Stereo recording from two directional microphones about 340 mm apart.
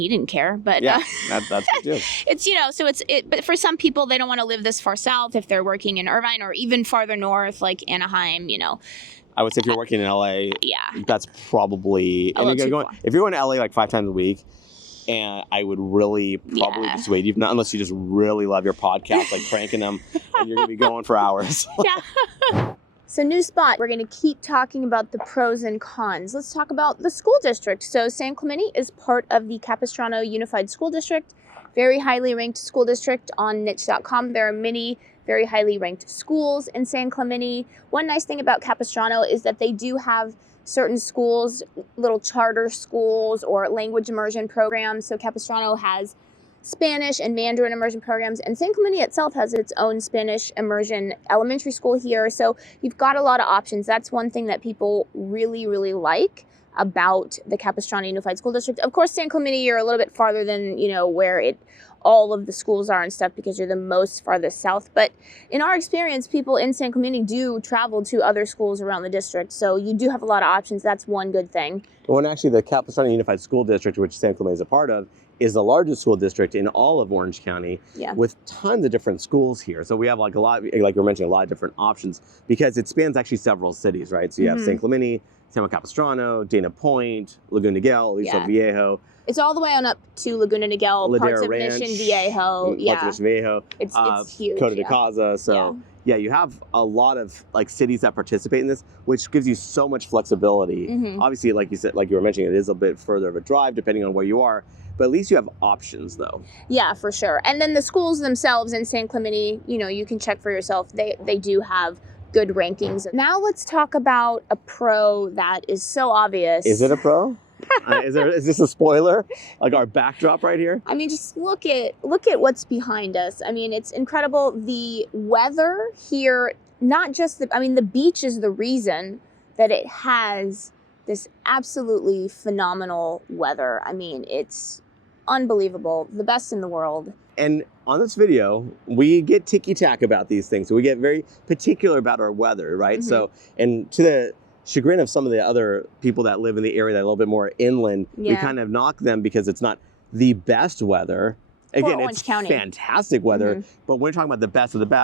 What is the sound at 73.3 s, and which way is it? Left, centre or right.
Speech, right.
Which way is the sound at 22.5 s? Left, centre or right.
Centre.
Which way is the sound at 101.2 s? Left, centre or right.
Right.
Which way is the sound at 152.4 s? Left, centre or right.
Right.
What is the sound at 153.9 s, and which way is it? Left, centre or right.
Speech, right.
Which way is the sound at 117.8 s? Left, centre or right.
Right.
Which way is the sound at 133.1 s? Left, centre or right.
Centre.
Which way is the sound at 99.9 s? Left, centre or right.
Centre.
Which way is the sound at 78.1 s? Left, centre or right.
Right.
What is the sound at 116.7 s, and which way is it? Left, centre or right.
Speech, centre.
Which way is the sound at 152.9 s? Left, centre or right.
Right.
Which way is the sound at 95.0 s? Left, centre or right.
Right.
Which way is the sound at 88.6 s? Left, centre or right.
Right.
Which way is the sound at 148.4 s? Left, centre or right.
Right.